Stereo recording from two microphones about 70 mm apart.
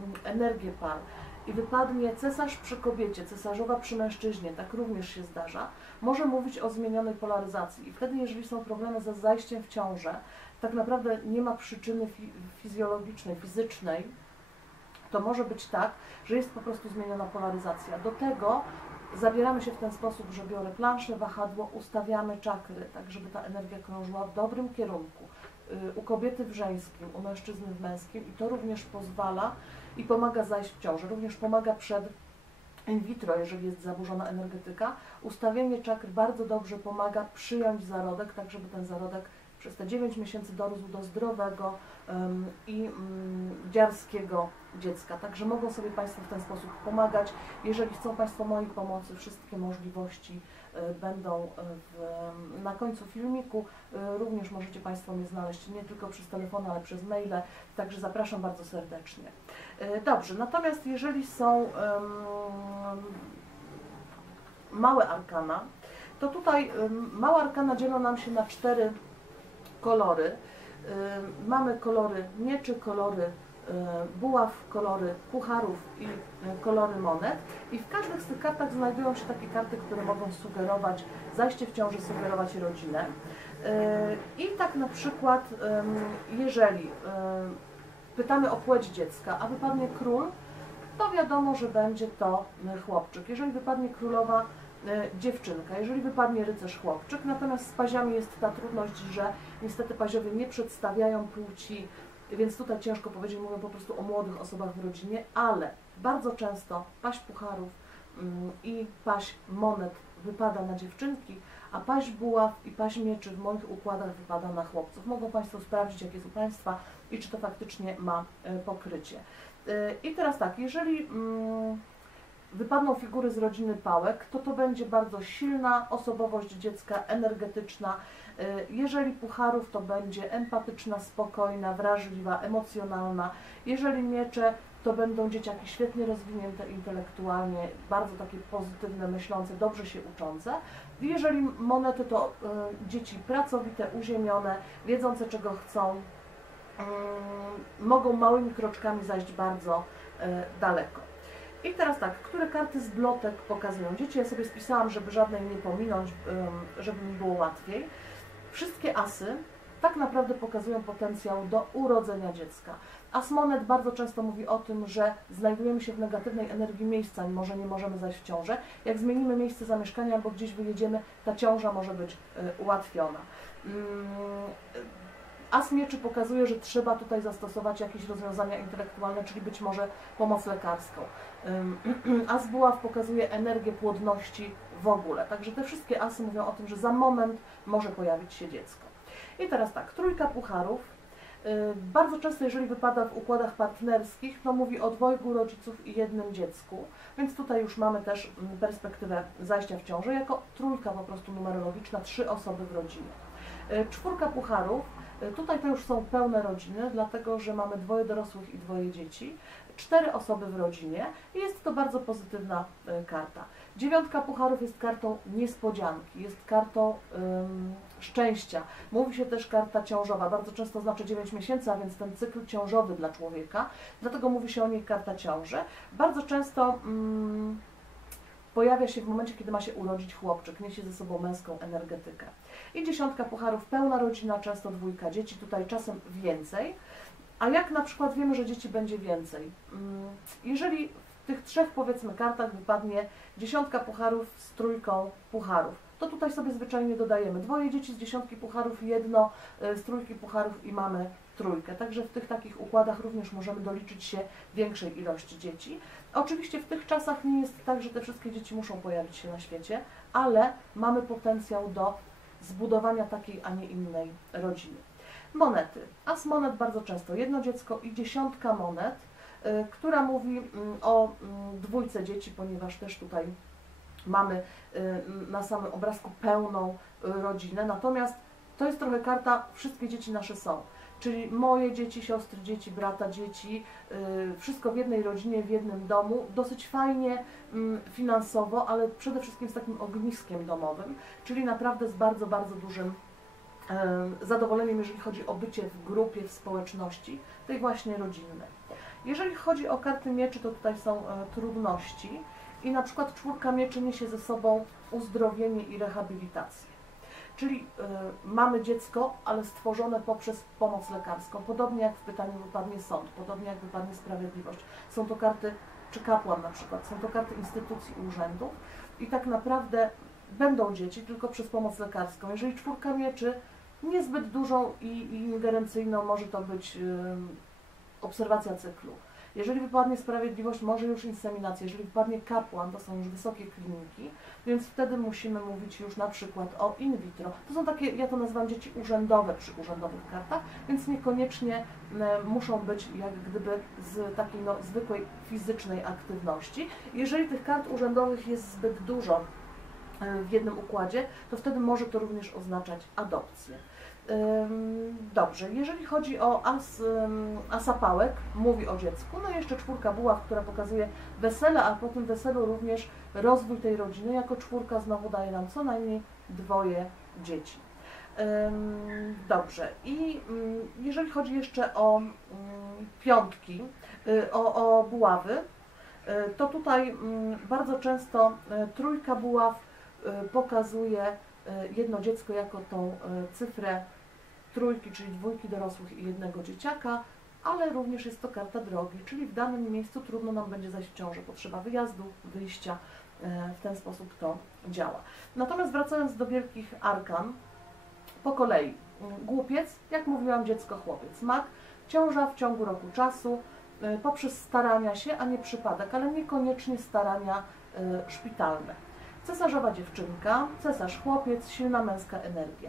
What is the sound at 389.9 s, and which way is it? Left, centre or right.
A woman's voice, centre.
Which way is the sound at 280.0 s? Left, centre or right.
Centre.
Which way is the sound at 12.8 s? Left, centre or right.
Centre.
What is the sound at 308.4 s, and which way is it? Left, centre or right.
Speech, centre.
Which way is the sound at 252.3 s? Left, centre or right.
Centre.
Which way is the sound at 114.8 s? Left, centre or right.
Right.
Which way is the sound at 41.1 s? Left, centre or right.
Centre.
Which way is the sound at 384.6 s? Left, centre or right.
Centre.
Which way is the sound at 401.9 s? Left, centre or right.
Centre.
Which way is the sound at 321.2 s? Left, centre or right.
Centre.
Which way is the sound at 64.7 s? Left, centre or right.
Centre.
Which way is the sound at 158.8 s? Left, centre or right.
Centre.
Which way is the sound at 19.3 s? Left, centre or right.
Centre.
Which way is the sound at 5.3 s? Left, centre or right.
Centre.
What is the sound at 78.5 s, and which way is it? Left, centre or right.
A woman's voice, centre.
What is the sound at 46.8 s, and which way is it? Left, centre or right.
A woman's voice, centre.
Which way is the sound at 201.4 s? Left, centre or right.
Centre.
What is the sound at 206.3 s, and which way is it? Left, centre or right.
Speech, centre.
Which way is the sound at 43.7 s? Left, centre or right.
Centre.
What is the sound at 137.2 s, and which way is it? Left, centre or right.
Speech, centre.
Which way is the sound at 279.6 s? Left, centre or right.
Right.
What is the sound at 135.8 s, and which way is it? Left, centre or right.
Speech, centre.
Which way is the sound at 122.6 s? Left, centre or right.
Centre.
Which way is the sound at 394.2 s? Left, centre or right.
Centre.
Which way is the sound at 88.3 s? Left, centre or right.
Centre.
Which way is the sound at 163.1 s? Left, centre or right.
Centre.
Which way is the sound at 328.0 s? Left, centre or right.
Centre.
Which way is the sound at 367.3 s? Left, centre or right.
Centre.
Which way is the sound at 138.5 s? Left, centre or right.
Centre.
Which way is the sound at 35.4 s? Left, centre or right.
Centre.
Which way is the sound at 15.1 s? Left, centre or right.
Centre.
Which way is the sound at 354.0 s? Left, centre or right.
Centre.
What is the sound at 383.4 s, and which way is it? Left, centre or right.
Speech, right.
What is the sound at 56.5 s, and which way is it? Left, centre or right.
A woman's voice, centre.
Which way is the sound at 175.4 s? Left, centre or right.
Centre.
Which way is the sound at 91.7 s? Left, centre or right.
Centre.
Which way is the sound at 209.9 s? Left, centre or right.
Centre.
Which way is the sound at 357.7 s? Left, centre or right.
Centre.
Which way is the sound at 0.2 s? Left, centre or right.
Centre.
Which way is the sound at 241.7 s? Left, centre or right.
Centre.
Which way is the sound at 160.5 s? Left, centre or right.
Centre.